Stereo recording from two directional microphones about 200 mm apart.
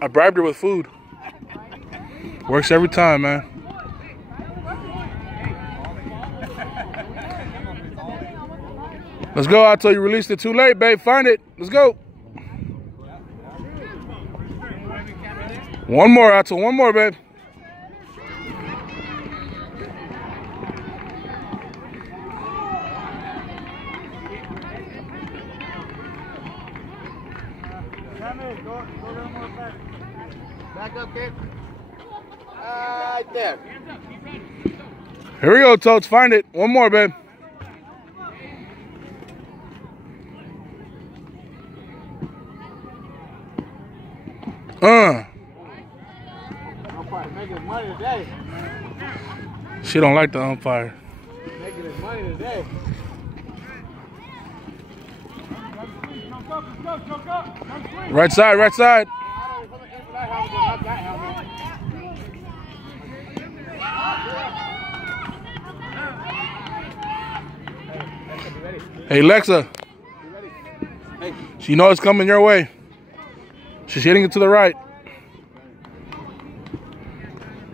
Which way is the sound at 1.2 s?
30° right (ahead or behind).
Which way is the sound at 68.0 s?
Centre (ahead or behind).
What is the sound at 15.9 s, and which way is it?
Speech, centre (ahead or behind).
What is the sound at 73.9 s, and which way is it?
Speech, 10° left (ahead or behind).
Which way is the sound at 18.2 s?
50° right (ahead or behind).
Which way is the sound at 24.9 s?
45° right (ahead or behind).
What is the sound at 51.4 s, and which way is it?
Vehicle, centre (ahead or behind).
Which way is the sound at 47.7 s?
25° right (ahead or behind).